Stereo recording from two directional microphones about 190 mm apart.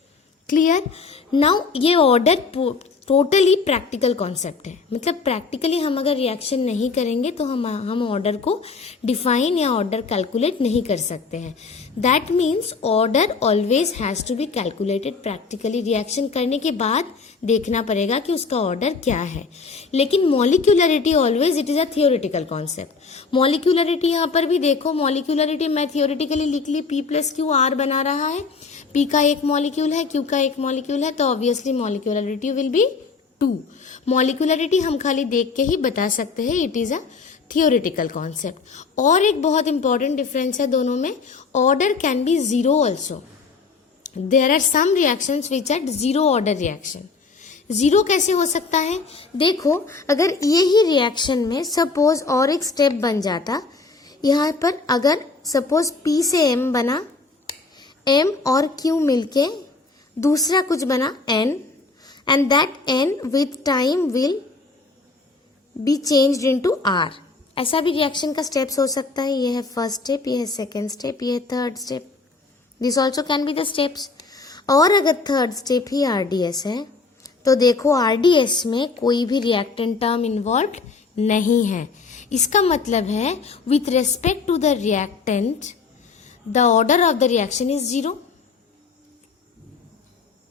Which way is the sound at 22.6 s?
40° left (ahead or behind).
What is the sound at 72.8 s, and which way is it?
A woman's voice, 20° left (ahead or behind).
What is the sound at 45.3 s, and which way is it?
A woman's voice, 35° left (ahead or behind).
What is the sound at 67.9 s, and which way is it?
Speech, 25° left (ahead or behind).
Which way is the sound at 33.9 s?
40° left (ahead or behind).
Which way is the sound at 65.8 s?
20° left (ahead or behind).